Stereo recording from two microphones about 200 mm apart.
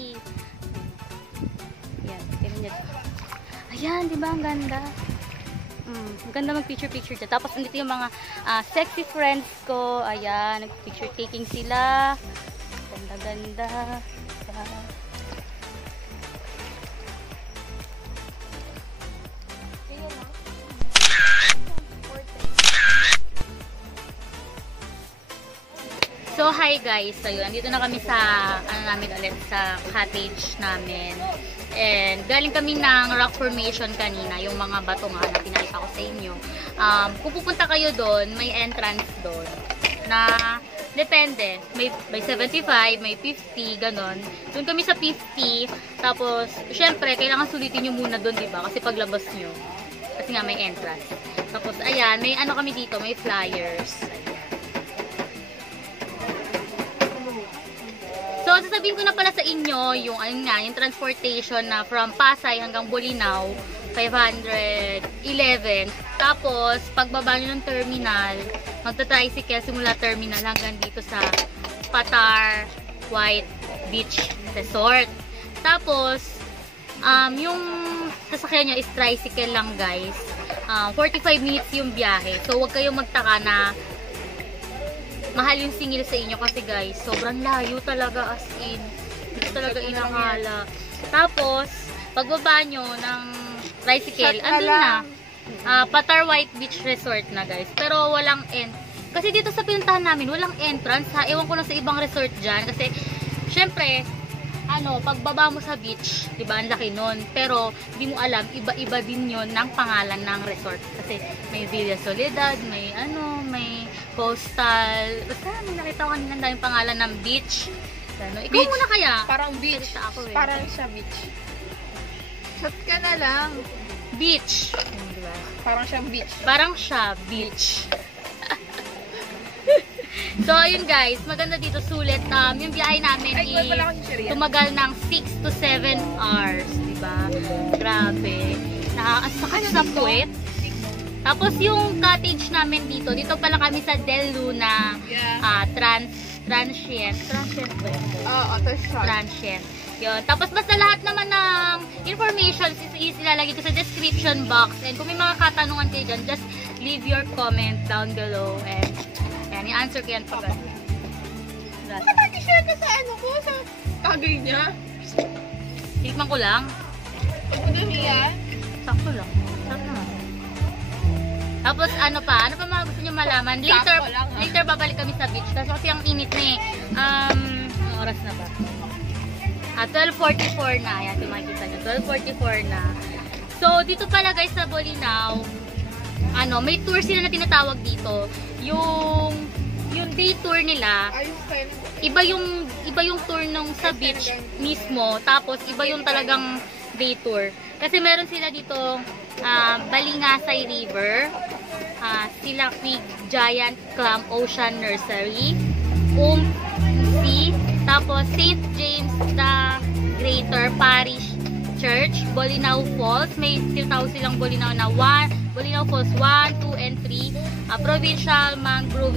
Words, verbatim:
Yan, tingnan nyo. Ayan, di ba ang ganda? Mm, ganda mag-picture-picture dyan. Tapos, andito yung mga uh, sexy friends ko. Ayan, nag-picture taking sila. Ganda-ganda. So, hi guys. So, yun. Dito na kami sa, ano namin ulit, sa cottage namin. And, galing kami ng rock formation kanina. Yung mga bato nga na pinakita ko sa inyo. Um, kung pupunta kayo doon, may entrance doon. Na, depende. May, may seventy-five, may fifty, ganon. Doon kami sa fifty. Tapos, syempre, kailangan sulitin nyo muna doon, diba? Kasi paglabas nyo. Kasi nga may entrance. Tapos, ayan, may ano kami dito, may flyers. So, sasabihin ko na pala sa inyo yung, ayun nga, yung transportation na from Pasay hanggang Bolinao, five hundred eleven. Tapos, pagbaba nyo ng terminal, magta-tricycle simula terminal hanggang dito sa Patar White Beach Resort. Tapos, um, yung sasakyan nyo is tricycle lang, guys. Um, forty-five minutes yung biyahe. So, huwag kayong magtaka na mahal yung singil sa inyo kasi guys, sobrang layo talaga as in. Dito talaga inakala. Tapos, pagbaba nyo ng tricycle, andun na. Uh, Patar White Beach Resort na guys. Pero walang end. Kasi dito sa pinuntahan namin, walang entrance ha. Ewan ko lang sa ibang resort dyan. Kasi, syempre, ano, pagbaba mo sa beach, diba, ang laki nun. Pero, di mo alam, iba-iba din yun ng pangalan ng resort. Kasi, may Villa Soledad, may ano, may Coastal, basta may nakita ko kanina dahil pangalan ng beach. Ano, ikaw beach. Muna kaya? Parang beach. Ako, eh. Parang siya beach. Shot ka na lang. Beach. Diba? Parang siya beach. Parang siya beach. So, ayun guys, maganda dito sulit. Um, yung biyahe namin ay tumagal ng six to seven hours. Diba? Grabe. Nakakasakit sa puwet. Tapos yung cottage namin dito, dito pala kami sa Del Luna uh, trans, transient. Transient ba yun? Oo, transient. Yun. Tapos basta lahat naman ng information is ilalagay ko sa description box. And kung may mga katanungan kayo dyan, just leave your comment down below. And yan, i-answer ko yan pag ano. Ba't i-share ka sa ano ko? Sa tagay niya? Tikman ko lang. Pagkudami yan? Sakto lang. Sakto lang. Tapos ano pa, ano pa mga gusto nyo malaman? Later, later babalik kami sa beach. Tapos kasi ang init na eh. Um, ang oras na ba? Ah, twelve forty-four na. Ayan, makikita nyo. twelve forty-four na. So, dito pala guys sa Bolinao, ano, may tour sila na tinatawag dito. Yung, yung day tour nila, iba yung, iba yung tour nung sa beach mismo. Tapos, iba yung talagang day tour. Kasi meron sila dito, Uh, Balingasay River, uh, Silakig Giant Clam Ocean Nursery, Um Sea, tapos Saint James the Greater Parish Church, Bolinao Falls, may tinatawag silang Bolinao na one, Bolinao Falls one, two, and three, uh, Provincial Mangrove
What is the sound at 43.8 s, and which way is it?
A woman's voice, 5° right (ahead or behind).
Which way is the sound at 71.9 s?
5° right (ahead or behind).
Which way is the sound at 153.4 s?
Centre (ahead or behind).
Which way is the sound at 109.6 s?
Centre (ahead or behind).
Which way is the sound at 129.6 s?
Centre (ahead or behind).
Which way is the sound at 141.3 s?
5° right (ahead or behind).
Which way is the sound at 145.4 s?
5° right (ahead or behind).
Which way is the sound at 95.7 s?
Centre (ahead or behind).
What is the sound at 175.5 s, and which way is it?
Speech, 10° right (ahead or behind).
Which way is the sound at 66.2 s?
Centre (ahead or behind).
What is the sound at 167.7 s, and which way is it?
Speech, 30° left (ahead or behind).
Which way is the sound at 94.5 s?
15° left (ahead or behind).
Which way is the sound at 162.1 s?
35° left (ahead or behind).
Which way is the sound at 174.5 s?
5° right (ahead or behind).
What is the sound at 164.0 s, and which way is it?
Speech, 50° right (ahead or behind).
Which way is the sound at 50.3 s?
5° right (ahead or behind).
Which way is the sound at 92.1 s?
5° right (ahead or behind).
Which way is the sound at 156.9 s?
5° right (ahead or behind).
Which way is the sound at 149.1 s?
5° right (ahead or behind).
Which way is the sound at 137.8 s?
5° right (ahead or behind).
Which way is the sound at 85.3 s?
Centre (ahead or behind).